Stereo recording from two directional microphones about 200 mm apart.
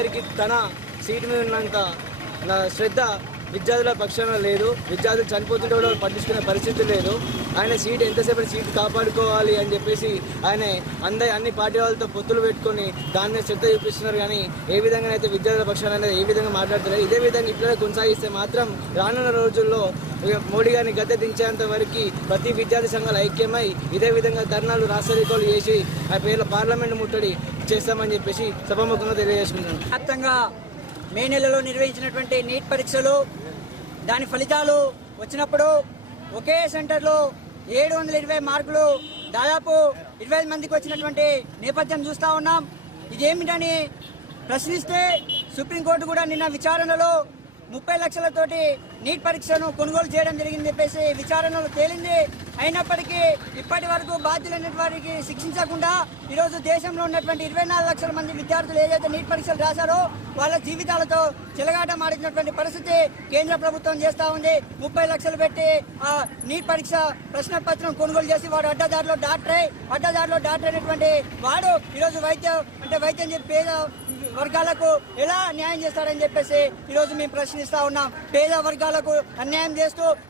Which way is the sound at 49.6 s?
20° right (ahead or behind).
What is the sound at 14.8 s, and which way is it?
Speech, 20° right (ahead or behind).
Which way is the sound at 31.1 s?
10° right (ahead or behind).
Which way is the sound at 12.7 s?
10° right (ahead or behind).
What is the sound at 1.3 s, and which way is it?
Speech, 15° right (ahead or behind).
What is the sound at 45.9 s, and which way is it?
Speech, 15° right (ahead or behind).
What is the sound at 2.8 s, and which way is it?
Speech, 15° right (ahead or behind).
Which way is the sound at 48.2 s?
15° right (ahead or behind).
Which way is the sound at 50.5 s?
5° right (ahead or behind).